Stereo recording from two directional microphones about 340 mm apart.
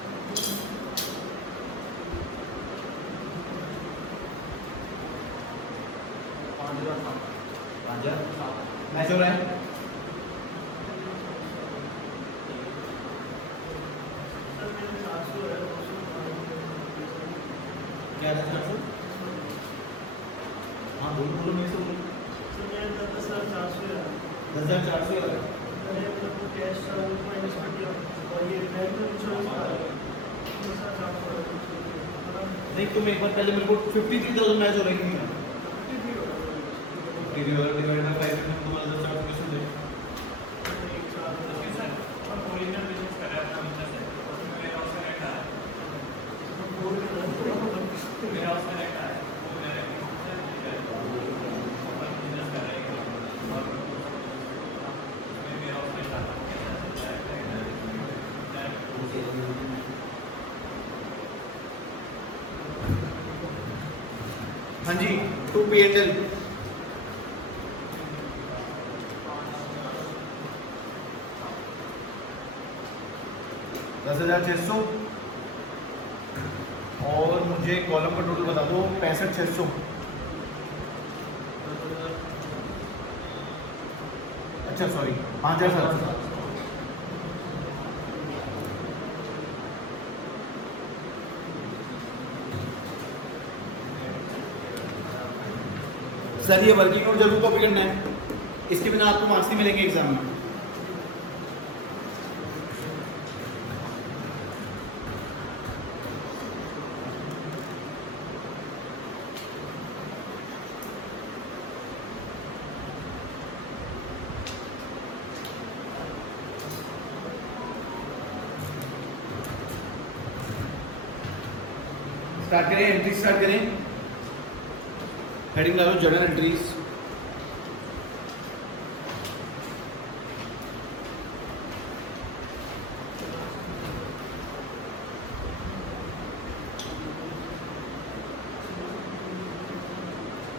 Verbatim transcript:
Này xuống đây. क्या था सर? हाँ बोलो बोलो मैं सुन। सर दस हजार चार सौ है। दस हजार चार सौ है। मैंने मतलब कैश माइनस कर दिया और ये बैंक इंश्योरेंस का दस हजार चार सौ है। नहीं तुम एक बार पहले मेरे को फिफ्टी थ्री थाउजेंड मैच हो रही है। फिफ्टी थ्री फिफ्टी थ्री और डिवाइड बाय फाइव में तुम्हारा दस हजार कितना दे? एक चार दस सर और ओरिजिनल बिजनेस कर रहा है अपना बिजनेस है और मेरे हाउस में रहता है। मेरे हाउस में रहता है वो मेरे बिजनेस कर रहा है और मेरे हाउस में रहता है। हाँ जी टू पी एच एल दस हजार छः सौ और मुझे कॉलम का टोटल बता दो पैंसठ छः सौ। अच्छा सॉरी पाँच हजार सात सौ। सर ये वर्किंग नोट जरूर कॉपी करना है, इसके बिना आपको मार्क्स नहीं मिलेंगे एग्जाम में। स्टार्ट करें, एंट्री स्टार्ट करें। हेडिंग डालो जर्नल एंट्रीज।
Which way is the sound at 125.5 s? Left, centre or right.
Centre.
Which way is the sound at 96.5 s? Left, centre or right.
Centre.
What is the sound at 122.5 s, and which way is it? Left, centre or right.
A man's voice, right.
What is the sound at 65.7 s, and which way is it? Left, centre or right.
A man's voice, centre.